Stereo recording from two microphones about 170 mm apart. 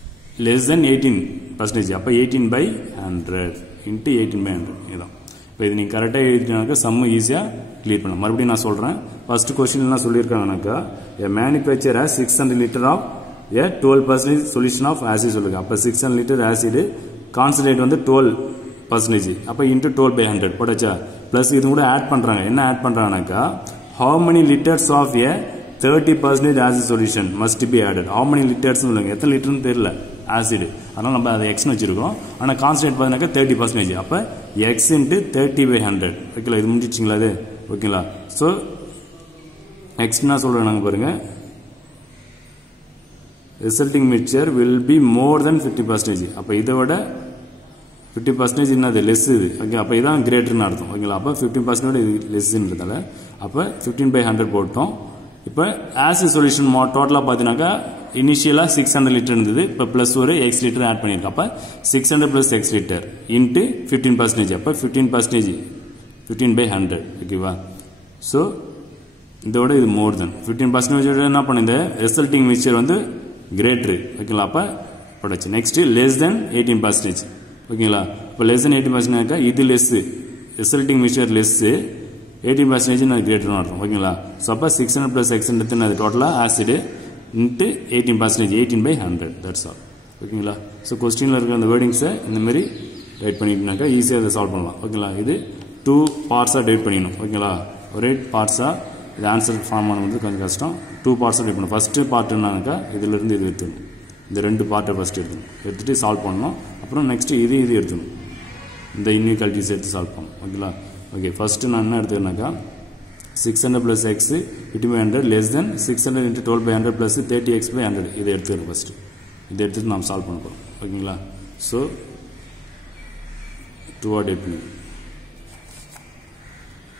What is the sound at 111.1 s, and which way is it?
A man's voice, 20° left (ahead or behind).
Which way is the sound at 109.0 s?
20° left (ahead or behind).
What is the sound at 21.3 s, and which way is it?
A man's voice, 25° left (ahead or behind).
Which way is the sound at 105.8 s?
20° left (ahead or behind).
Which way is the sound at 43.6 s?
20° left (ahead or behind).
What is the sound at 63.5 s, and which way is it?
A man's voice, 20° left (ahead or behind).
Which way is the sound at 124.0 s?
25° left (ahead or behind).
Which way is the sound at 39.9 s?
15° left (ahead or behind).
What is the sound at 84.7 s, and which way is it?
A man's voice, 20° left (ahead or behind).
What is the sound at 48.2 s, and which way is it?
A man's voice, 20° left (ahead or behind).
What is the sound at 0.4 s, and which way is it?
A man's voice, 25° left (ahead or behind).